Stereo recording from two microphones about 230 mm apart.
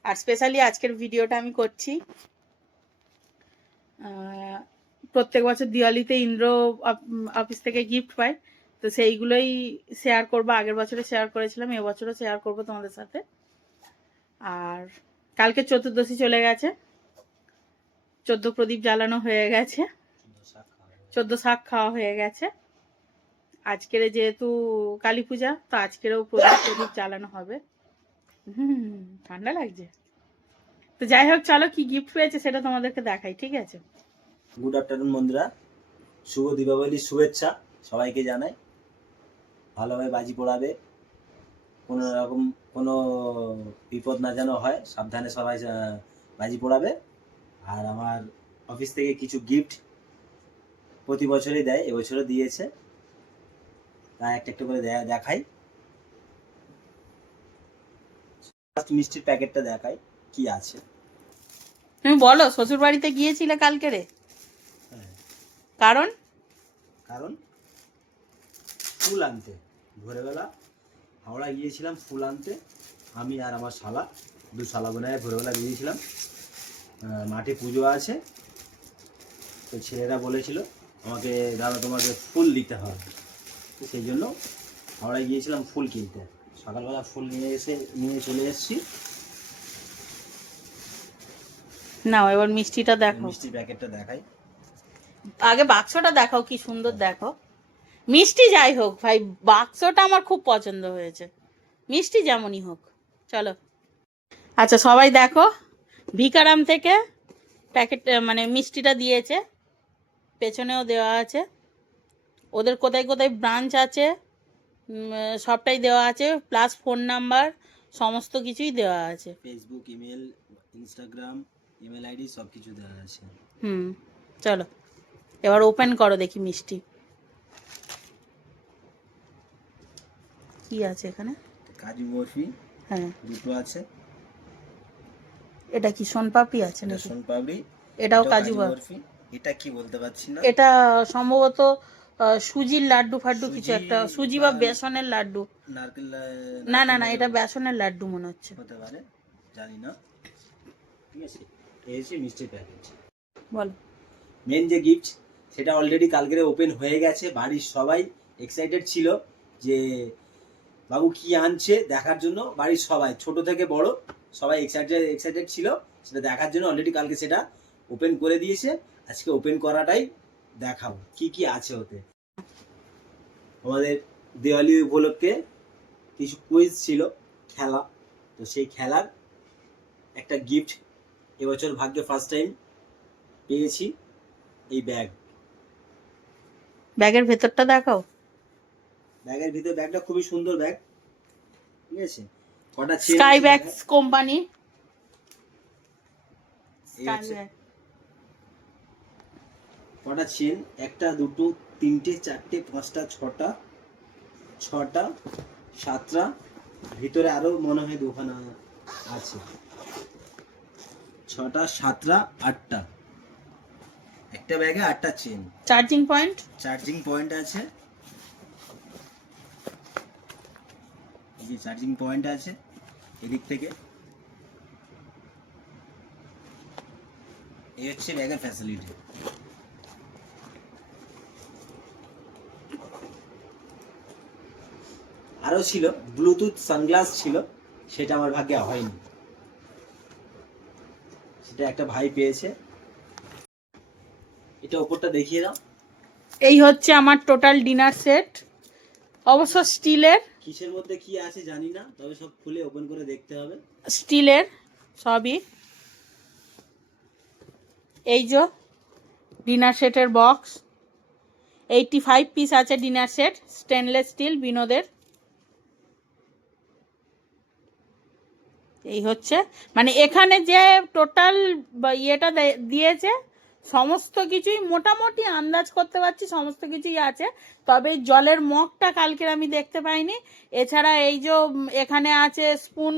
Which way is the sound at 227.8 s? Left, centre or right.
Left.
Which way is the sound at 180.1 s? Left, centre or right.
Centre.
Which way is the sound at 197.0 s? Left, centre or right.
Left.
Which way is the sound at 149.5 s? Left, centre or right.
Left.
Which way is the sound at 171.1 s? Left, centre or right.
Left.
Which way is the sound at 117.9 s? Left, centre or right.
Centre.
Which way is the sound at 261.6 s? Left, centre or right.
Centre.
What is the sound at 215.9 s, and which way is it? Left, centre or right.
Speech, centre.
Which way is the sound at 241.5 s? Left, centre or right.
Left.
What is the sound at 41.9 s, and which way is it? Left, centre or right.
Speech, centre.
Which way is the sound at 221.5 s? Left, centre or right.
Left.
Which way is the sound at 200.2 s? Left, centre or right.
Left.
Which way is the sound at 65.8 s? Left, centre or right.
Centre.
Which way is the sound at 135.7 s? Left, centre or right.
Centre.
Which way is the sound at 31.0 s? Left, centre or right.
Centre.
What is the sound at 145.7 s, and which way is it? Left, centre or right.
Speech, left.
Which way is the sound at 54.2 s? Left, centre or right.
Centre.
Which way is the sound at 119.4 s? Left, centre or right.
Left.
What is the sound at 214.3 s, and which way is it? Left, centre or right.
Speech, left.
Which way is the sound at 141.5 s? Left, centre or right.
Centre.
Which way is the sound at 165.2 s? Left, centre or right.
Left.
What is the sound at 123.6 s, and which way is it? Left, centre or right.
A woman's voice, centre.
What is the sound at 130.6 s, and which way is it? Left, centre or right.
A woman's voice, centre.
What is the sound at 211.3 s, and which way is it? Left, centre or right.
Speech, left.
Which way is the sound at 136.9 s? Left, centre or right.
Left.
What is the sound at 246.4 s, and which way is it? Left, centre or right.
A woman's voice, centre.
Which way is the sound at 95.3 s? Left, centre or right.
Centre.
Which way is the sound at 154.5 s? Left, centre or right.
Left.